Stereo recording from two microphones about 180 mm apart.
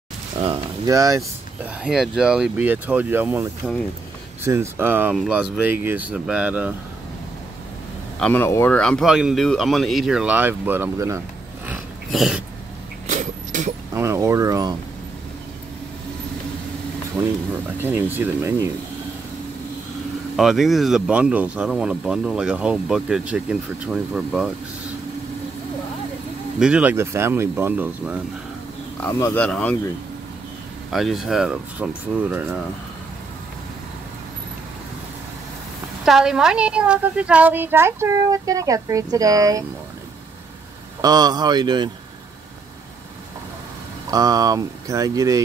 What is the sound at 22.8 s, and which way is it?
Speech, 5° right (ahead or behind).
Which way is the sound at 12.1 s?
Centre (ahead or behind).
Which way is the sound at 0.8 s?
20° right (ahead or behind).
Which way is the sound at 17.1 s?
10° right (ahead or behind).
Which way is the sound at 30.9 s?
Centre (ahead or behind).